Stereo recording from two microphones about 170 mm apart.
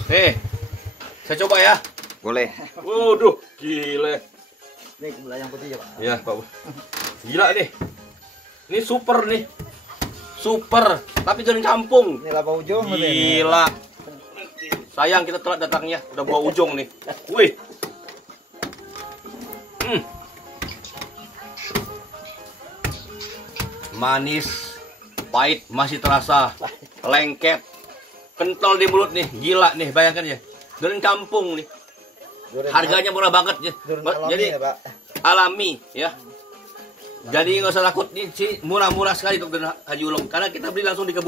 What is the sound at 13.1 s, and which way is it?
Speech, centre (ahead or behind).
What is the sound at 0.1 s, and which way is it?
A man's voice, 15° left (ahead or behind).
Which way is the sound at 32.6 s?
5° left (ahead or behind).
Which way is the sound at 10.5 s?
5° left (ahead or behind).